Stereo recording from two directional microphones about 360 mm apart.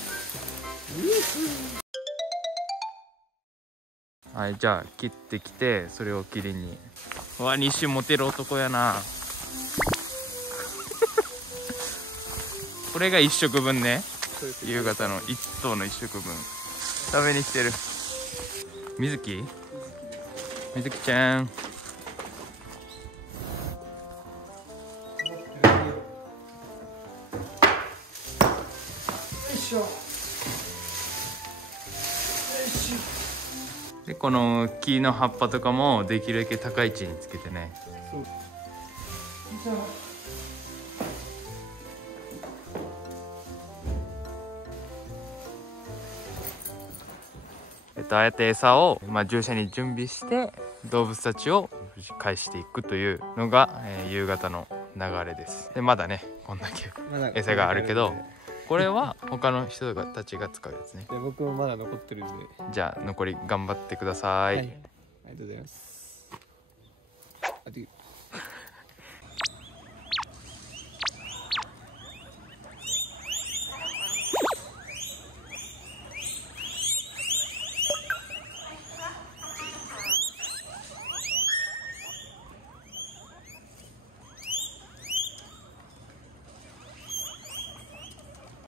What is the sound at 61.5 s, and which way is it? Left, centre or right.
Speech, centre.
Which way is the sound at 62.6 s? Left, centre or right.
Centre.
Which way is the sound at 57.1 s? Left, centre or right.
Right.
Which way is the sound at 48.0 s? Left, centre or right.
Centre.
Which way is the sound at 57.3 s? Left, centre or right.
Centre.